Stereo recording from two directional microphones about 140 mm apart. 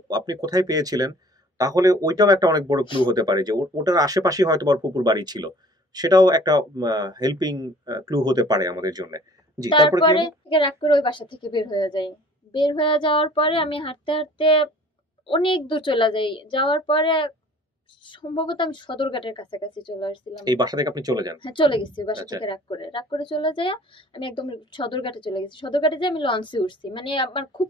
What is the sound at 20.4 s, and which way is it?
Speech, 30° right (ahead or behind).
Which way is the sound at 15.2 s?
35° left (ahead or behind).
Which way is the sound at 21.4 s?
35° left (ahead or behind).